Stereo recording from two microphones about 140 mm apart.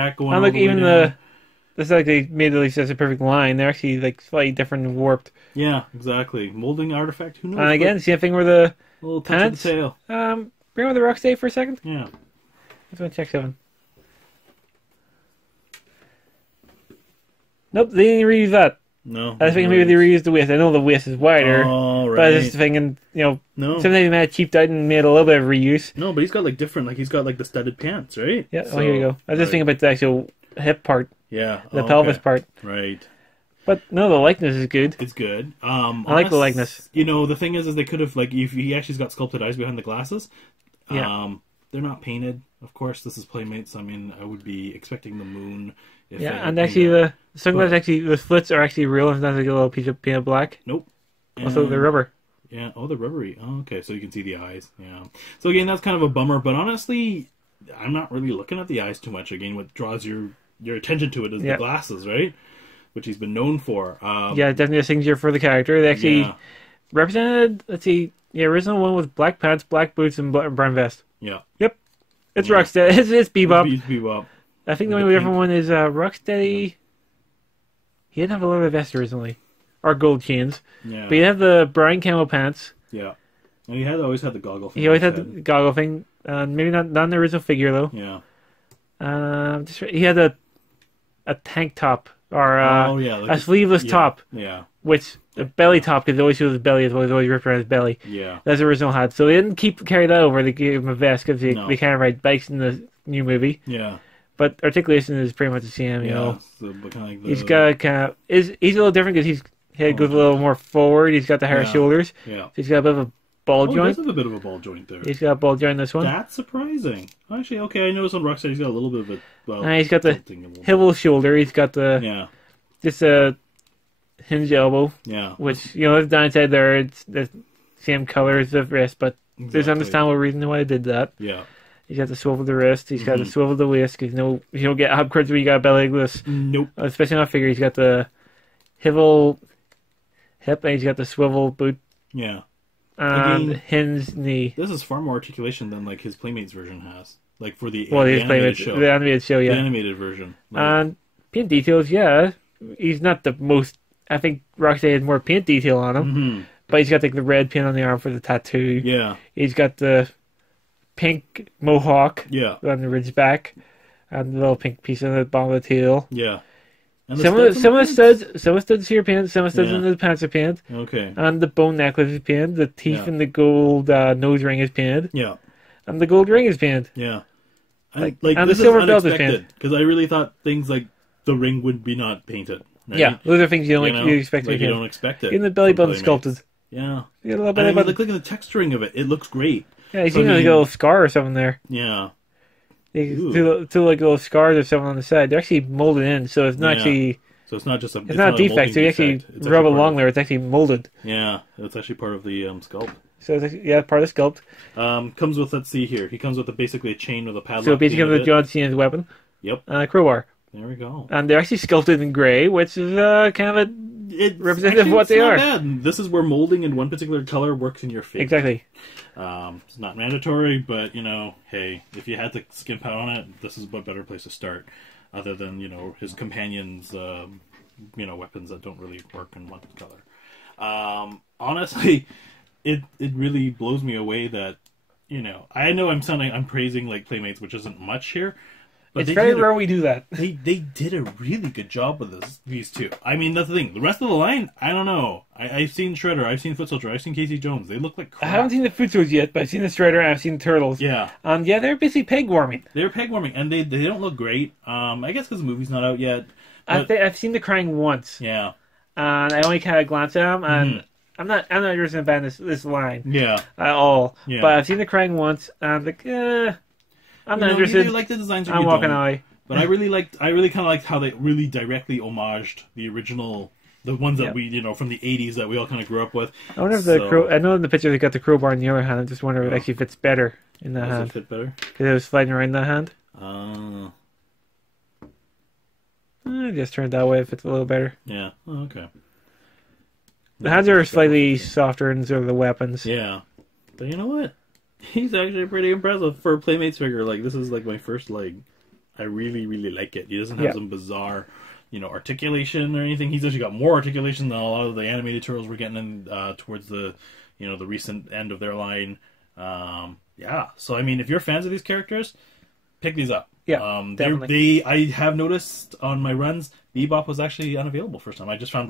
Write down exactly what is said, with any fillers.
going and like even the, the this like they made at least as a perfect line. They're actually like slightly different and warped. Yeah, exactly. Molding artifact. Who knows? And again, see that thing where the a little touch of the tail. Um, bring on the Rockstay for a second. Yeah. Let's go check seven. Nope, they didn't reuse that. No. I was thinking maybe they reused the width. I know the width is wider. Oh, right. But I was just thinking, you know, no. sometimes they made a cheap dud and made a little bit of reuse. No, but he's got like different, like he's got like the studded pants, right? Yeah, so, oh, here we go. I was just right. thinking about the actual hip part. Yeah. The oh, pelvis okay. part. Right. But no, the likeness is good. It's good. Um, I like the likeness. You know, the thing is, is they could have, like, if he actually's got sculpted eyes behind the glasses. Yeah. Um, they're not painted. Of course, this is Playmates. I mean, I would be expecting the moon. If yeah, and actually the sunglasses, actually, the slits are actually real. It's not like a little piece of painted black. Nope. And also, they're rubber. Yeah, oh, they're rubbery. Oh, okay, so you can see the eyes. Yeah. So, again, that's kind of a bummer. But honestly, I'm not really looking at the eyes too much. Again, what draws your, your attention to it is yeah. the glasses, right? Which he's been known for. Um, yeah, definitely a signature for the character. They actually yeah. represented, let's see, the original one was black pants, black boots, and brown vest. Yeah. Yep. It's yeah. Rocksteady. It's, it's Bebop. It's Bebop. I think the only different one is uh, Rocksteady. Yeah. He didn't have a leather vest originally. Or gold chains. Yeah. But he had the brown camo pants. Yeah. And he had always had the goggle thing. He always had head. the goggle thing. Uh, maybe not, not in the original figure, though. Yeah. Uh, just, he had a, a tank top. Or uh, oh, yeah, like a sleeveless yeah, top. Yeah. Which, a belly top, because it always shows his belly as well. He's always ripped around his belly. Yeah. That's the original had. So they didn't keep carry that over. They gave him a vest because they, no. they kind of ride bikes in the new movie. Yeah. But articulation is pretty much the same, you yeah, know. So, kind of like the... He's got kind of... Is, he's a little different because his head goes a little more forward. He's got the higher yeah. shoulders. Yeah. So he's got a bit of a ball oh, joint. He does have a bit of a ball joint there. He's got a ball joint in this one. That's surprising. Actually, okay, I noticed on Rocksteady he's got a little bit of a... Well, and he's got the hill shoulder. He's got the... Yeah. Just a hinge elbow. Yeah. Which, you know, as Dan said there, it's the same color as the wrist, but exactly. there's understandable reason why I did that. Yeah. He's got the swivel the wrist. He's got mm-hmm. the swivel the waist, because you know, you don't get upwards when you got a belly like this. Nope. Especially on a figure. He's got the hivel hip, and he's got the swivel boot. Yeah. And Again, hinge knee. This is far more articulation than, like, his Playmates version has. Like, for the, well, the animated show. The animated show, yeah. The animated version. Like, and paint details, yeah. He's not the most... I think Rocksteady has more paint detail on him. Mm-hmm. But he's got like the red paint on the arm for the tattoo. Yeah. He's got the pink mohawk. Yeah. On the Ridgeback. And the little pink piece on the bottom of the tail. Yeah. And some of some of the studs, some of the studs here painted, some of the studs yeah. in the pants are painted. Okay. And the bone necklace is painted. The teeth yeah. and the gold uh, nose ring is painted. Yeah. And the gold ring is painted. Yeah. Like, like and the silver belt is painted. Because I really thought things like the ring would be not painted. Right? Yeah, those are things you don't you, know, you expect like to be painted. You don't expect it. Even the belly button sculpted. Makes. Yeah. You get a little bit I mean, like, look at the texturing of it. It looks great. Yeah, you see like a little scar or something there. Yeah. Two, two like little scars or something on the side. They're actually molded in, so it's not yeah. actually. So it's not just a. It's, it's not, not a defect. So you actually defect. rub actually along there. It's actually molded. Yeah, it's actually part of the um, sculpt. So it's actually, yeah, part of the sculpt. Um, comes with let's see here. He comes with a, basically a chain with a padlock. So it basically comes with John Cena's weapon. Yep. And a crowbar. There we go. And they're actually sculpted in grey, which is uh, kind of a it's, representative actually, of what they are. Bad. This is where molding in one particular color works in your favor. Exactly. Um, it's not mandatory, but, you know, hey, if you had to skimp out on it, this is a better place to start, other than, you know, his companions' um, you know, weapons that don't really work in one color. Um, honestly, it it really blows me away that, you know, I know I'm sounding, I'm praising, like, Playmates, which isn't much here, but it's very rare a, we do that. They they did a really good job with this, these two. I mean, that's the thing. The rest of the line, I don't know. I, I've seen Shredder, I've seen Foot Soldier, I've seen Casey Jones. They look like crap. I haven't seen the Foot Soldier yet, but I've seen the Shredder and I've seen the Turtles. Yeah. Um, yeah, they're basically peg warming. They're peg warming, and they they don't look great. Um, I guess because the movie's not out yet. I th I've seen The Crying once. Yeah. And I only kind of glanced at them, and mm. I'm not I'm not interested in buying this this line. Yeah. At all. Yeah. But I've seen The Crying once, and I'm like, eh, I'm you not know, interested. You like the designs. I'm walking away. But I really liked, I really kind of liked how they really directly homaged the original, the ones that yep. we, you know, from the eighties that we all kind of grew up with. I wonder if so, the crow, I know in the picture they got the crowbar in the other hand. I just wonder if it actually fits better in that Does hand. Does it fit better? Because it was sliding around that hand. Uh, I just turned that way. It fits a little better. Yeah. Oh, okay. The yeah, hands are slightly softer and sort of the weapons. Yeah. But you know what? He's actually pretty impressive for a Playmates figure. Like, this is like my first leg. I really, really like it. He doesn't have yeah. some bizarre, you know, articulation or anything. He's actually got more articulation than a lot of the animated Turtles we're getting in uh, towards the, you know, the recent end of their line. Um, yeah. So, I mean, if you're fans of these characters, pick these up. Yeah, um, definitely. They, I have noticed on my runs, Bebop was actually unavailable for some. I just found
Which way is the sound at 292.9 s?
50° left (ahead or behind).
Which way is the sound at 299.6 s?
55° left (ahead or behind).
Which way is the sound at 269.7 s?
50° left (ahead or behind).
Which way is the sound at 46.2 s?
Centre (ahead or behind).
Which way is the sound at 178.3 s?
Centre (ahead or behind).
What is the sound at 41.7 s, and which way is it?
Speech, 55° left (ahead or behind).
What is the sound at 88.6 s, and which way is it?
Speech, 5° left (ahead or behind).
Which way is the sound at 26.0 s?
40° left (ahead or behind).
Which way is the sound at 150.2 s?
10° left (ahead or behind).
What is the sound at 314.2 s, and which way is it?
Speech, 50° left (ahead or behind).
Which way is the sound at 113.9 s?
50° left (ahead or behind).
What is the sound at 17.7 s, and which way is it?
Speech, centre (ahead or behind).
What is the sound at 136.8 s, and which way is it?
Speech, 5° left (ahead or behind).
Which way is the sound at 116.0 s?
50° left (ahead or behind).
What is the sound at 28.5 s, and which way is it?
Speech, 5° left (ahead or behind).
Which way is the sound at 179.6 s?
50° left (ahead or behind).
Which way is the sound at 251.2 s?
Centre (ahead or behind).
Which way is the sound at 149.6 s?
50° left (ahead or behind).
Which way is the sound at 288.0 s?
50° left (ahead or behind).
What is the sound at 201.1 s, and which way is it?
Speech, 55° left (ahead or behind).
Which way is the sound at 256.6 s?
5° right (ahead or behind).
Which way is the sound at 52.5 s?
50° left (ahead or behind).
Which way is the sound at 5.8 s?
55° left (ahead or behind).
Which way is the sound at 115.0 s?
5° left (ahead or behind).